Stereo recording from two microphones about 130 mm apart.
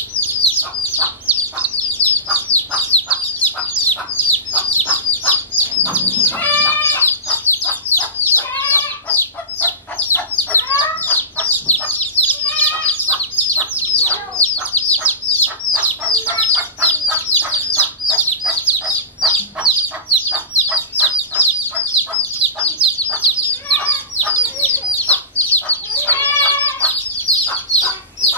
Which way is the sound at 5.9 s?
15° left (ahead or behind).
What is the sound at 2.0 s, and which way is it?
Bird, 50° left (ahead or behind).